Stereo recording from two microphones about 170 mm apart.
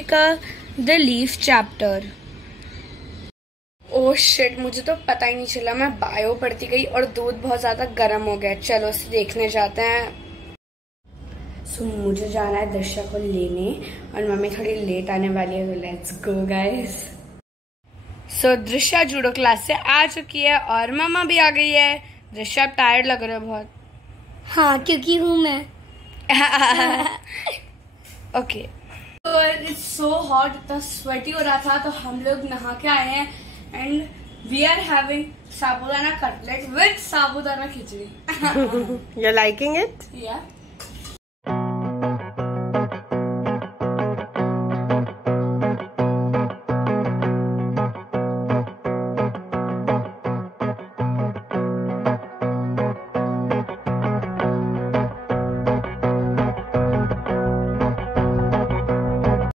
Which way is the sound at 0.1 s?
10° right (ahead or behind).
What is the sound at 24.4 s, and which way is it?
A woman's voice, 25° right (ahead or behind).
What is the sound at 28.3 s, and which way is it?
A woman's voice, centre (ahead or behind).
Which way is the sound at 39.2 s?
15° right (ahead or behind).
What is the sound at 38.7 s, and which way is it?
A woman's voice, centre (ahead or behind).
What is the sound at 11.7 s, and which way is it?
A woman's voice, centre (ahead or behind).